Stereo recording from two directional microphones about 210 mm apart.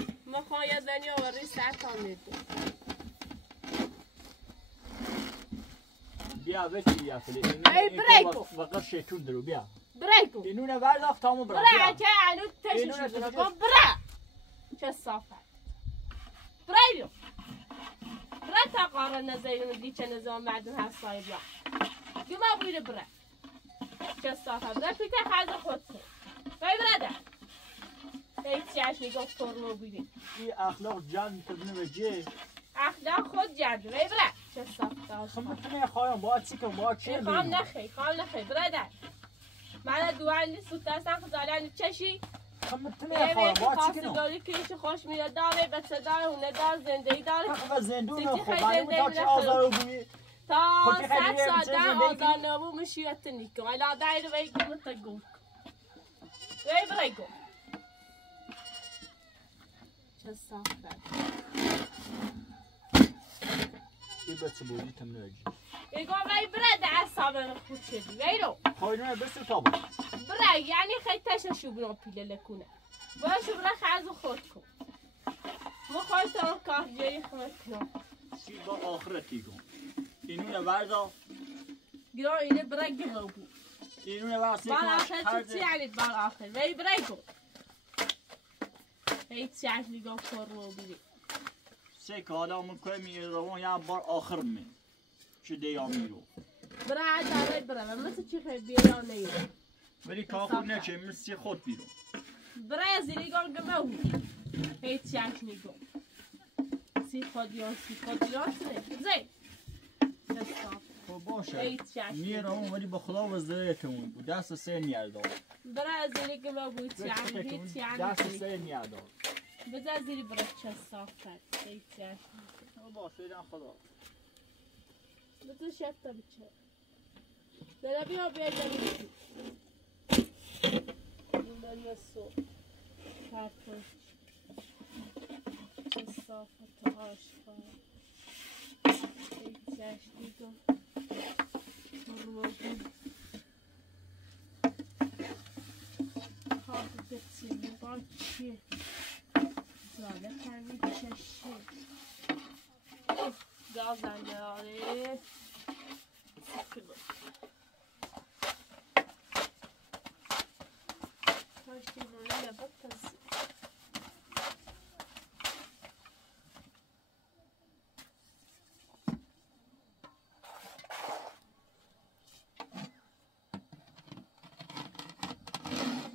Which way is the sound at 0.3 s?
30° right (ahead or behind).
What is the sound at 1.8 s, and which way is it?
Speech, 20° right (ahead or behind).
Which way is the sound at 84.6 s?
Centre (ahead or behind).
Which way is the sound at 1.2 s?
40° right (ahead or behind).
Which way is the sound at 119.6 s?
30° right (ahead or behind).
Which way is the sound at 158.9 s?
Centre (ahead or behind).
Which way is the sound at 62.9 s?
15° right (ahead or behind).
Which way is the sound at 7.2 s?
20° right (ahead or behind).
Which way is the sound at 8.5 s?
20° left (ahead or behind).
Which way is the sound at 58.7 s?
65° right (ahead or behind).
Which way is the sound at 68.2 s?
10° right (ahead or behind).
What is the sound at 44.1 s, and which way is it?
A woman's voice, 15° right (ahead or behind).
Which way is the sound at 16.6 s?
15° right (ahead or behind).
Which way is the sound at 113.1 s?
15° left (ahead or behind).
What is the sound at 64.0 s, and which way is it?
Speech, 65° right (ahead or behind).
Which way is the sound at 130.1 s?
30° right (ahead or behind).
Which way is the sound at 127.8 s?
30° right (ahead or behind).